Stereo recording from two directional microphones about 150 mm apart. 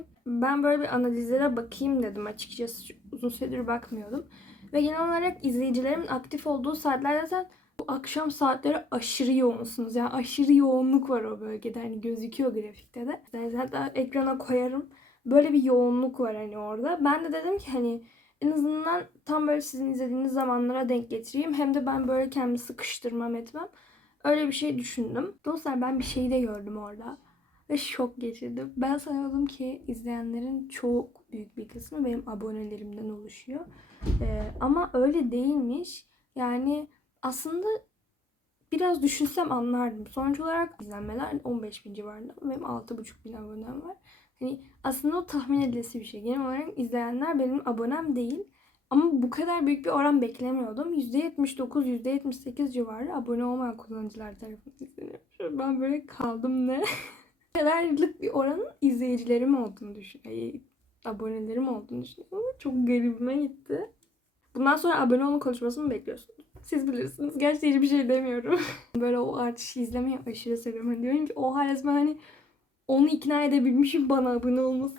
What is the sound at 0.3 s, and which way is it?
Speech, 15° left (ahead or behind).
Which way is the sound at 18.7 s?
20° left (ahead or behind).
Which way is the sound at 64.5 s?
10° left (ahead or behind).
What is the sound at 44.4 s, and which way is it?
A woman's voice, 10° left (ahead or behind).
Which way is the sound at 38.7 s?
10° left (ahead or behind).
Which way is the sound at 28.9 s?
15° left (ahead or behind).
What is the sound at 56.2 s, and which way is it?
A woman's voice, 10° left (ahead or behind).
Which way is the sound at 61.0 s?
15° left (ahead or behind).